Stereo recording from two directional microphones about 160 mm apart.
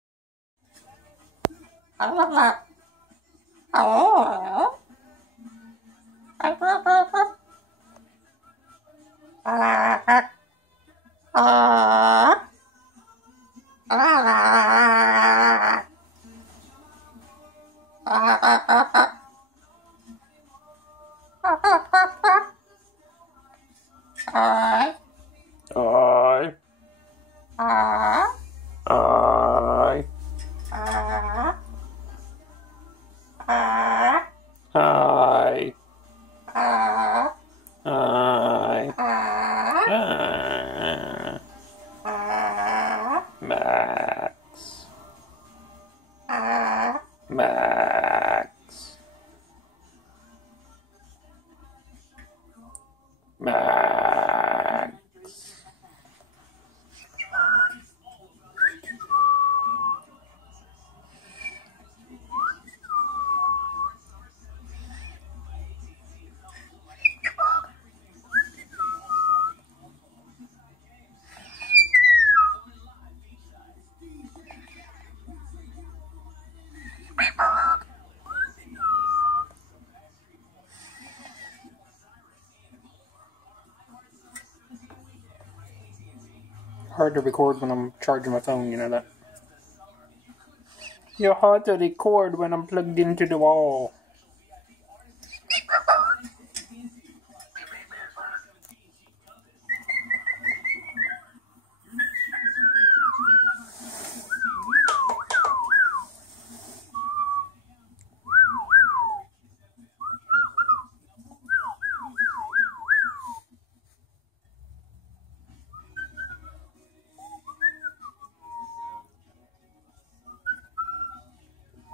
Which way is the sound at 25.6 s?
40° left (ahead or behind).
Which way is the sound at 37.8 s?
35° left (ahead or behind).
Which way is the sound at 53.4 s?
30° left (ahead or behind).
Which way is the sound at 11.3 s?
20° right (ahead or behind).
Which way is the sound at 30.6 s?
25° right (ahead or behind).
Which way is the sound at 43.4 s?
35° left (ahead or behind).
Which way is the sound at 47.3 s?
30° left (ahead or behind).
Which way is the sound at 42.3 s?
55° right (ahead or behind).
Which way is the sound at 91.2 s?
10° left (ahead or behind).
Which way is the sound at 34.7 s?
30° left (ahead or behind).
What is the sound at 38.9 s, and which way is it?
Wail, 55° right (ahead or behind).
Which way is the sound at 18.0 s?
25° right (ahead or behind).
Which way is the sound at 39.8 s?
35° left (ahead or behind).